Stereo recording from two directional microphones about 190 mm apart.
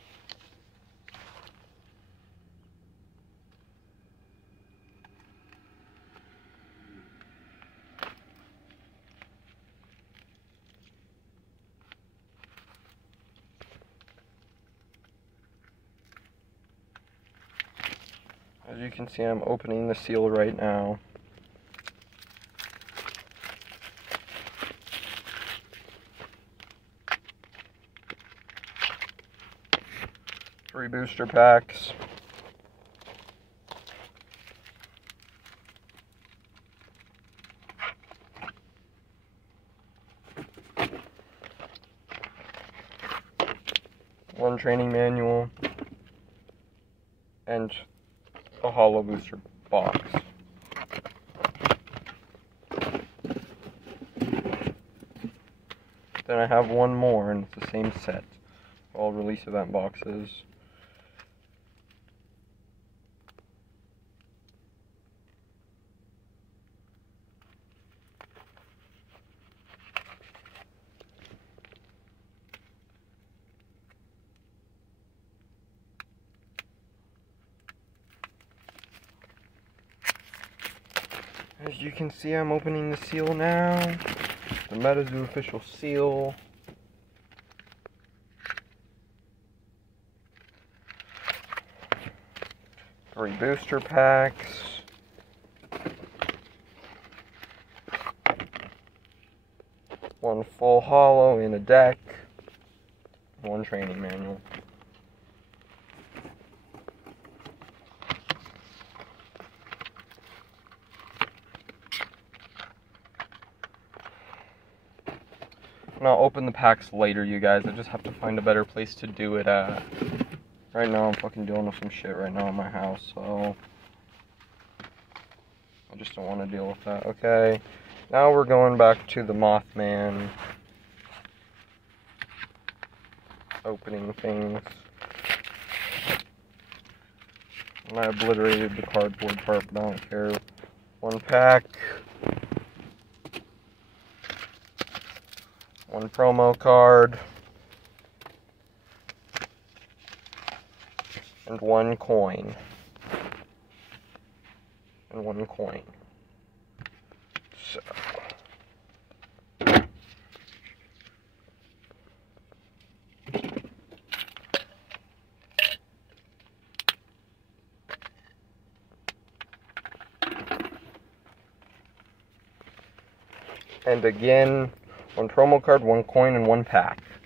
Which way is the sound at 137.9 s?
Centre (ahead or behind).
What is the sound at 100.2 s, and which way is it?
Speech, centre (ahead or behind).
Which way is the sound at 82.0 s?
10° right (ahead or behind).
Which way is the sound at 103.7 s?
5° right (ahead or behind).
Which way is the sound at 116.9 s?
10° left (ahead or behind).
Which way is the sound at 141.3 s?
10° right (ahead or behind).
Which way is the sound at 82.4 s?
Centre (ahead or behind).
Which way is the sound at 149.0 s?
20° right (ahead or behind).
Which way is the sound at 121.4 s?
10° left (ahead or behind).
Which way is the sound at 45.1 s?
5° left (ahead or behind).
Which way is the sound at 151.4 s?
5° right (ahead or behind).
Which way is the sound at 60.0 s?
10° left (ahead or behind).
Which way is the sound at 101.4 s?
10° right (ahead or behind).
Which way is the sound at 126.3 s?
5° right (ahead or behind).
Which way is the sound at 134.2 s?
15° right (ahead or behind).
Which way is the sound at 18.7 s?
10° right (ahead or behind).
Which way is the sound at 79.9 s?
10° left (ahead or behind).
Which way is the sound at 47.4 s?
10° left (ahead or behind).